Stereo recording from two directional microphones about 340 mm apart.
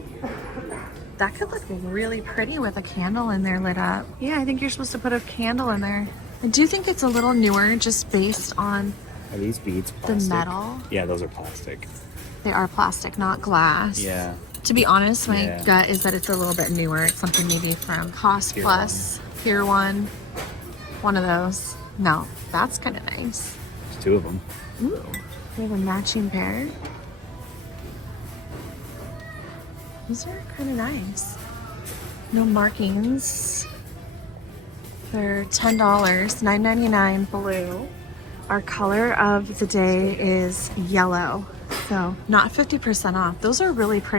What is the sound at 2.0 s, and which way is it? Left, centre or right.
Speech, left.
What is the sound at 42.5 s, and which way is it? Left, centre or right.
A woman's voice, centre.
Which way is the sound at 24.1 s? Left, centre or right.
Left.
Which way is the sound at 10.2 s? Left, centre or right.
Centre.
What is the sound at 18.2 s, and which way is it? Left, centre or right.
A woman's voice, centre.